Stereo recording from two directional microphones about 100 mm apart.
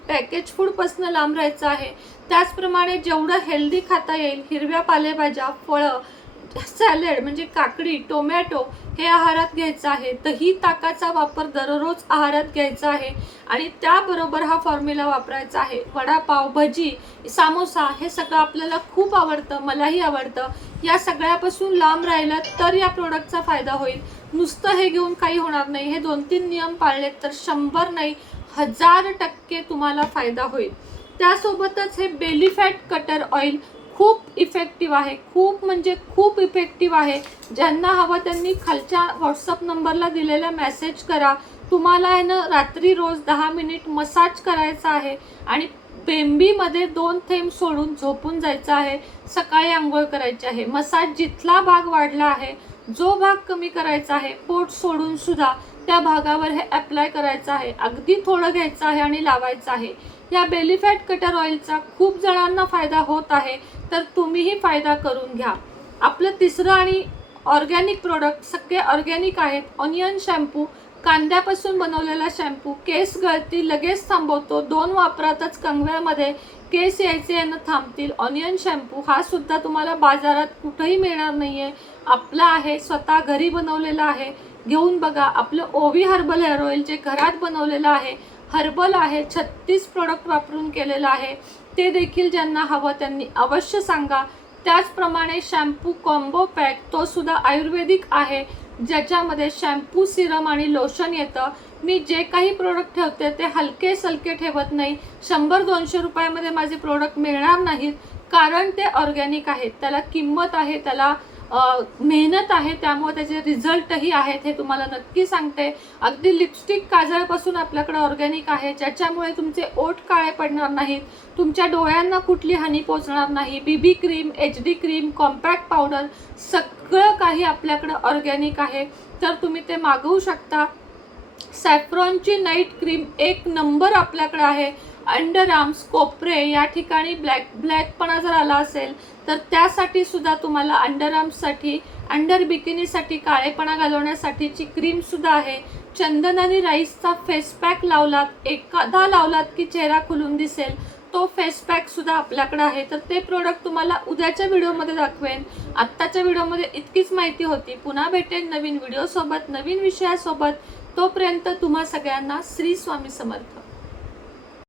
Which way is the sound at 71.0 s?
5° right (ahead or behind).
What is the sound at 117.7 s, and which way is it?
A woman's voice, 5° right (ahead or behind).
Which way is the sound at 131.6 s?
5° right (ahead or behind).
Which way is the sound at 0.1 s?
Centre (ahead or behind).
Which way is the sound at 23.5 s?
Centre (ahead or behind).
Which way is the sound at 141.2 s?
10° right (ahead or behind).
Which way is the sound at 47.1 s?
5° right (ahead or behind).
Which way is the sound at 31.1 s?
15° left (ahead or behind).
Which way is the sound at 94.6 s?
10° right (ahead or behind).